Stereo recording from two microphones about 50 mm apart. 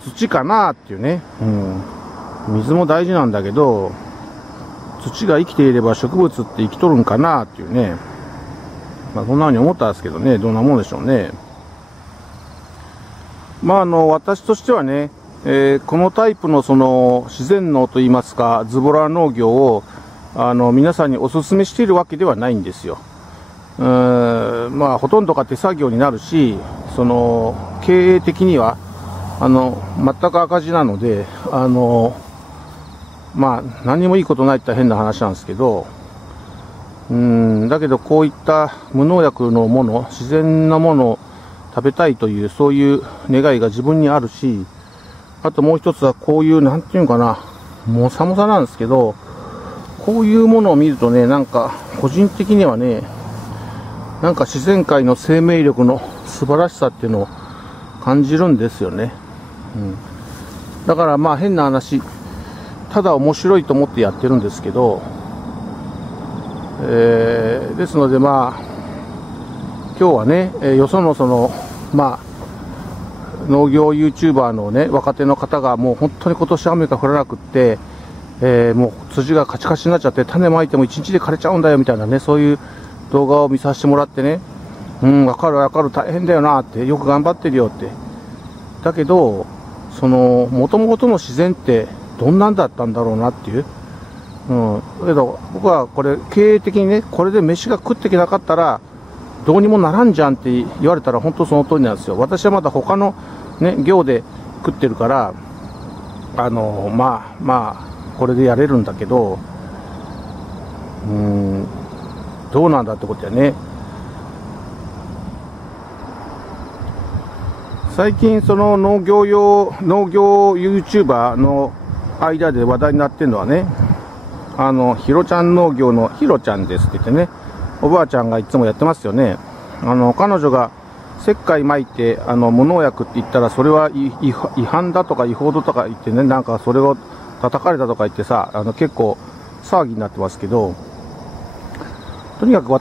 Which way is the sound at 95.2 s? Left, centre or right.
Centre.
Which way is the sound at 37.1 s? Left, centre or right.
Centre.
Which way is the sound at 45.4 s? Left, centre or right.
Centre.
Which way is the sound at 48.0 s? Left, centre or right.
Centre.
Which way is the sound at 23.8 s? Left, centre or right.
Centre.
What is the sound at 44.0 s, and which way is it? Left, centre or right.
Speech, left.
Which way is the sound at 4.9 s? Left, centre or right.
Centre.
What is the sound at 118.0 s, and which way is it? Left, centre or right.
Speech, centre.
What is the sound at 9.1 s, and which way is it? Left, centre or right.
Speech, centre.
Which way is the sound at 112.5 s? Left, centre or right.
Centre.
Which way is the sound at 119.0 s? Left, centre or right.
Centre.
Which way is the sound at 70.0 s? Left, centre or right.
Centre.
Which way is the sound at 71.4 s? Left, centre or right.
Centre.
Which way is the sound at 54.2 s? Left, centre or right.
Centre.